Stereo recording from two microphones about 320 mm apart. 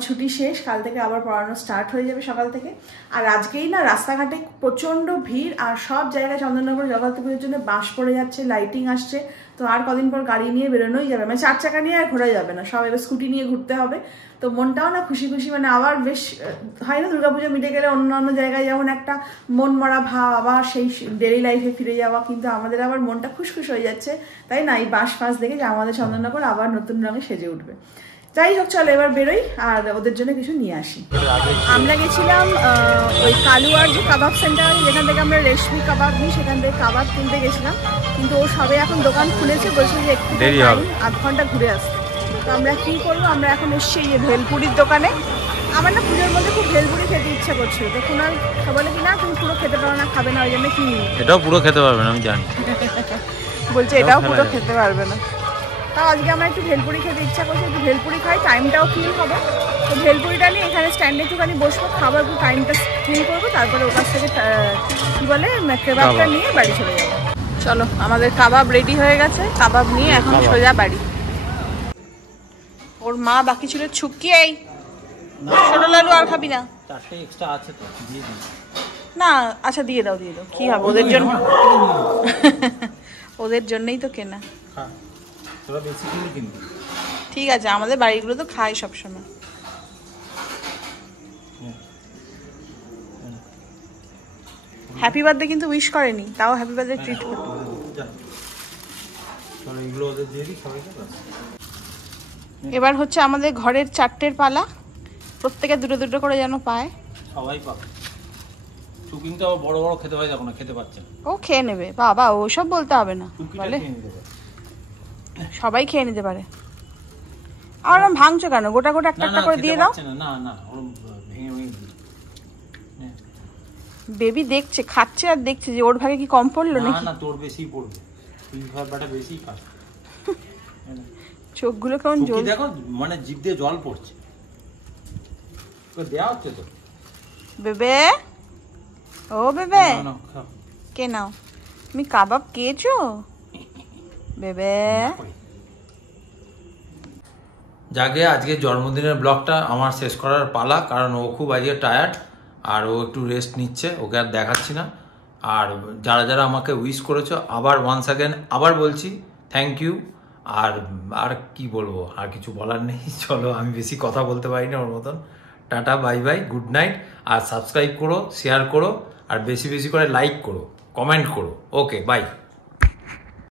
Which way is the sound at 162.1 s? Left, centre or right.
Centre.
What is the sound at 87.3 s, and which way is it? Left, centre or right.
A woman's voice, centre.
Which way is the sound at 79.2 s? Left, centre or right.
Centre.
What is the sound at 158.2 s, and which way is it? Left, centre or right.
Speech, centre.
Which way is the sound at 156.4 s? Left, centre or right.
Centre.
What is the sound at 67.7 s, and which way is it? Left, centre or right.
Speech, centre.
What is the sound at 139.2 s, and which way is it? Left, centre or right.
Speech, centre.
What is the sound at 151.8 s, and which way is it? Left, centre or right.
Speech, centre.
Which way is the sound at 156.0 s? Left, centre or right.
Centre.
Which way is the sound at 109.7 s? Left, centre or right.
Centre.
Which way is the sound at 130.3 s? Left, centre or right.
Centre.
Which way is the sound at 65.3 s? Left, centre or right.
Centre.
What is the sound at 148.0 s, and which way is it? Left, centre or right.
Speech, centre.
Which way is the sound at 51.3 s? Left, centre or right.
Centre.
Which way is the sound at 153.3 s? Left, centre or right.
Centre.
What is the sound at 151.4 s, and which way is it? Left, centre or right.
Speech, centre.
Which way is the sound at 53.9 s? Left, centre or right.
Centre.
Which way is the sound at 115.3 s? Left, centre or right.
Centre.